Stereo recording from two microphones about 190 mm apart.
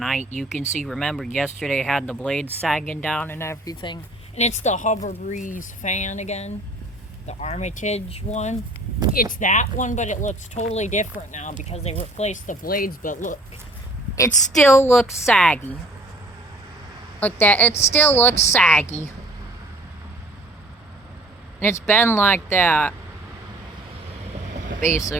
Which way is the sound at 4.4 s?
35° left (ahead or behind).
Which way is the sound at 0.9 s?
Centre (ahead or behind).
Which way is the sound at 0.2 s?
40° left (ahead or behind).